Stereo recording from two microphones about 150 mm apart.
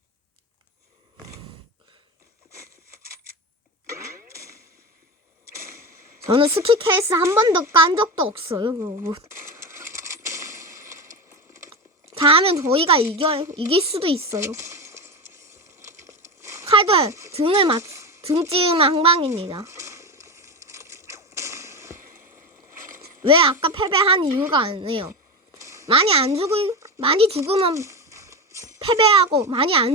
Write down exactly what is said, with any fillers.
저는 스킬 케이스 한 번도 깐 적도 없어요, 여러분. 다음엔 저희가 이겨, 이길 수도 있어요. 칼도 등을 맞, 등 찌으면 한 방입니다. 왜 아까 패배한 이유가 아니에요. 많이 안 죽을, 많이 죽으면 패배하고, 많이 안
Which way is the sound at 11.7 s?
40° right (ahead or behind).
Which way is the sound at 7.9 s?
35° right (ahead or behind).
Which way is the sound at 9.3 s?
20° right (ahead or behind).